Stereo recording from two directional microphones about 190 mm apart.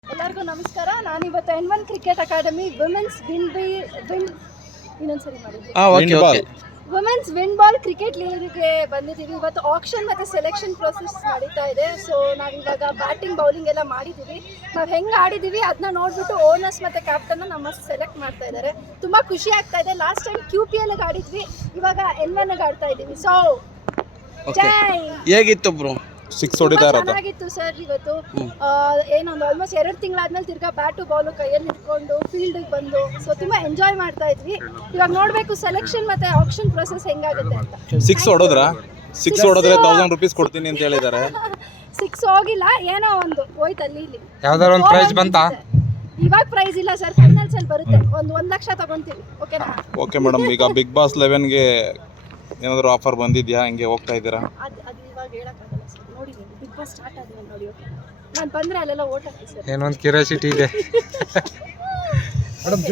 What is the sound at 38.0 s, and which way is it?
Speech, 25° left (ahead or behind).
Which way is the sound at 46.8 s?
25° right (ahead or behind).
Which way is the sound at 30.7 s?
20° right (ahead or behind).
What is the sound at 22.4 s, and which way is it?
Speech, 20° right (ahead or behind).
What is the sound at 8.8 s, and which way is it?
Speech, 20° right (ahead or behind).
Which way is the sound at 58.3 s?
20° right (ahead or behind).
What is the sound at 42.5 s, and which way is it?
Speech, 25° right (ahead or behind).